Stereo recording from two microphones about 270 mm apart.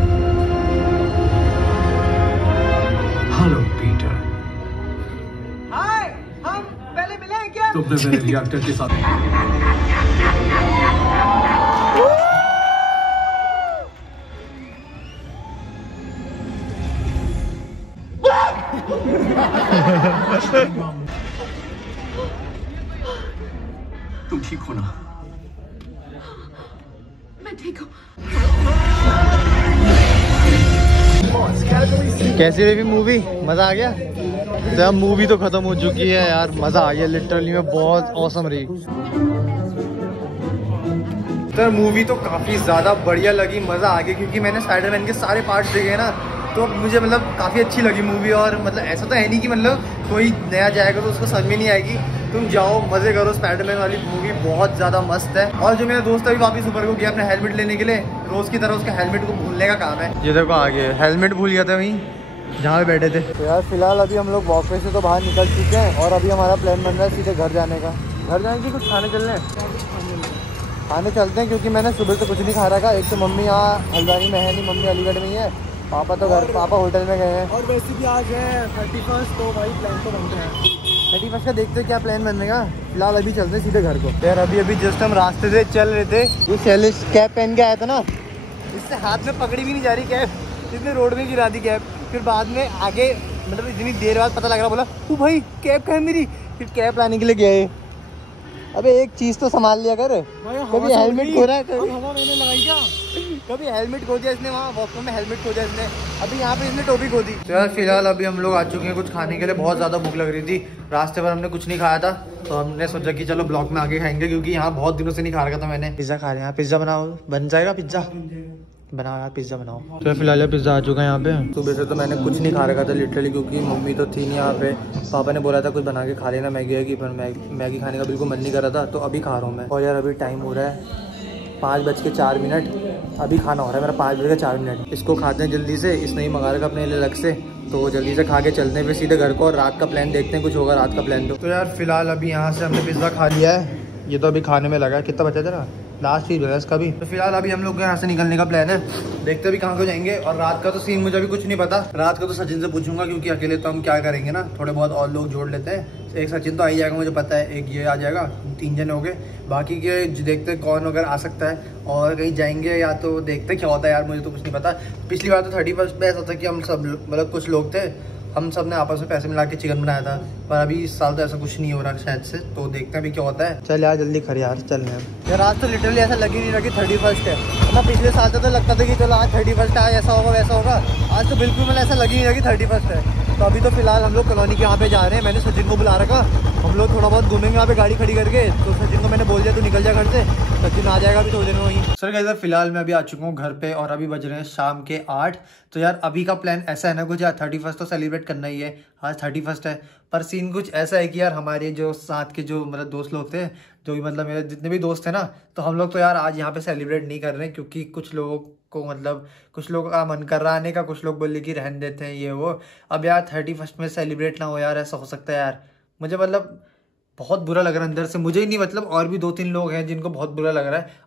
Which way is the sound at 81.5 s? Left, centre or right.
Centre.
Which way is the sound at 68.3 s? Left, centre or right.
Centre.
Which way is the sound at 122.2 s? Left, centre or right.
Centre.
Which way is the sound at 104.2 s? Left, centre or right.
Centre.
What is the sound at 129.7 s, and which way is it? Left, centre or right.
A man's voice, centre.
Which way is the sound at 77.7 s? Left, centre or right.
Left.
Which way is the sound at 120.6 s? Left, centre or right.
Centre.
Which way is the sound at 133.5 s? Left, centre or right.
Centre.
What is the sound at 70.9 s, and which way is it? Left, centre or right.
Speech, centre.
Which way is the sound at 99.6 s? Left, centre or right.
Centre.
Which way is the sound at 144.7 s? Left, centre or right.
Centre.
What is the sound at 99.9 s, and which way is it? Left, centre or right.
Speech, left.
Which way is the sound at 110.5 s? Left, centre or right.
Centre.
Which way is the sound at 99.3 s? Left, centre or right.
Centre.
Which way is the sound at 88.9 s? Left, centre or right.
Centre.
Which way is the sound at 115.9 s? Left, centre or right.
Centre.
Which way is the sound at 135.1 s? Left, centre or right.
Centre.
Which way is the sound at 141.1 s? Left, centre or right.
Centre.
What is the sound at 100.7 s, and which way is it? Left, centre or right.
Speech, centre.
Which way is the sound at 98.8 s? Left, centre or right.
Centre.